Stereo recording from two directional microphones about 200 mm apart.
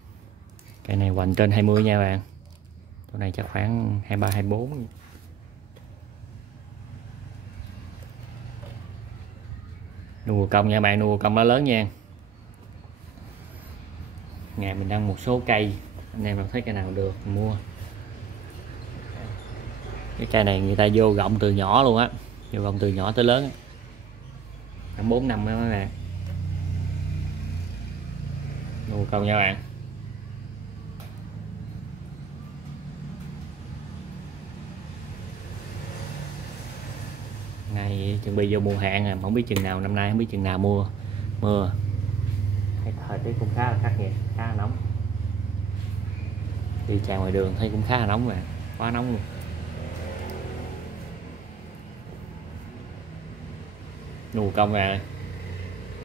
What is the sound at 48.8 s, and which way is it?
Speech, 45° right (ahead or behind).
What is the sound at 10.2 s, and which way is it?
Speech, 40° right (ahead or behind).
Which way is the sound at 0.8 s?
45° right (ahead or behind).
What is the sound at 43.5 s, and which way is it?
Speech, 15° right (ahead or behind).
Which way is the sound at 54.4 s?
35° right (ahead or behind).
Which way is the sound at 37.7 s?
35° right (ahead or behind).